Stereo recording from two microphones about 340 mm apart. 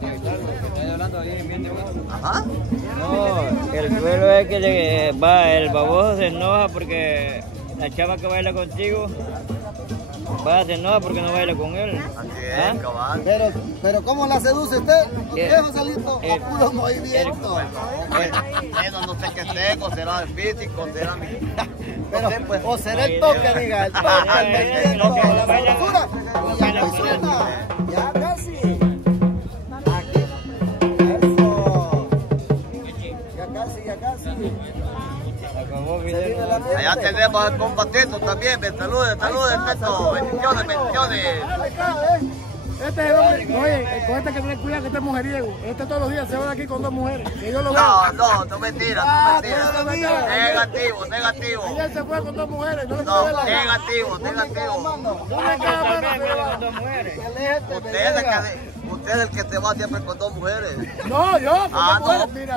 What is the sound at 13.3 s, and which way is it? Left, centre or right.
Speech, centre.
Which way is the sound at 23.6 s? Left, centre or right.
Centre.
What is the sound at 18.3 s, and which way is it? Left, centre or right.
Speech, centre.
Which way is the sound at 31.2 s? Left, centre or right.
Right.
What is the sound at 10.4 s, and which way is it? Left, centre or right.
Speech, right.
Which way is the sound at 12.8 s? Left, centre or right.
Centre.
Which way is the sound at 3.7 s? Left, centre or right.
Centre.